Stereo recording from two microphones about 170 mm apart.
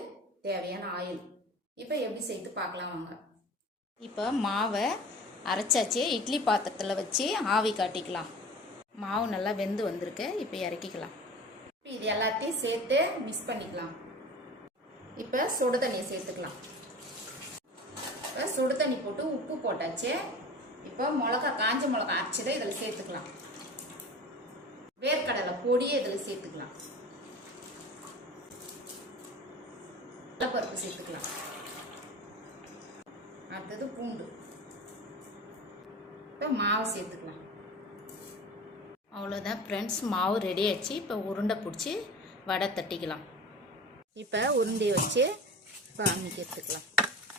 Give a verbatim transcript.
தேவையான ஆயில் இப்போ எப்படி சேர்த்து பார்க்கலாம் வாங்க. இப்போ மாவை அரைச்சாச்சு, இட்லி பாத்திரத்தில் வச்சு ஆவி காட்டிக்கலாம். மாவு நல்லா வெந்து வந்திருக்கு, இப்போ இறக்கிக்கலாம். இப்போ இது எல்லாத்தையும் சேர்த்து மிக்ஸ் பண்ணிக்கலாம். இப்போ சுடு தண்ணியை சேர்த்துக்கலாம். இப்போ சுடு தண்ணி போட்டு உப்பு போட்டாச்சு. இப்போ மிளகா காஞ்ச மிளகா அரைச்சதை இதில் சேர்த்துக்கலாம். வேர்க்கடலை பொடியை இதில் சேர்த்துக்கலாம். கடலைப்பருப்பு சேர்த்துக்கலாம். அடுத்தது பூண்டு. இப்போ மாவு சேர்த்துக்கலாம். அவ்வளோதான் ஃப்ரெண்ட்ஸ், மாவு ரெடி ஆச்சு. இப்போ உருண்டை பிடிச்சி வடை தட்டிக்கலாம். இப்போ உருண்டையை வச்சு இப்போ அன்னைக்கு எடுத்துக்கலாம்.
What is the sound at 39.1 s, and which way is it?
A woman's voice, 5° left (ahead or behind).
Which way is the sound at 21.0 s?
65° right (ahead or behind).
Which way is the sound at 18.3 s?
90° right.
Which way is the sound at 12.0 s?
90° right.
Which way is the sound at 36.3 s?
75° right (ahead or behind).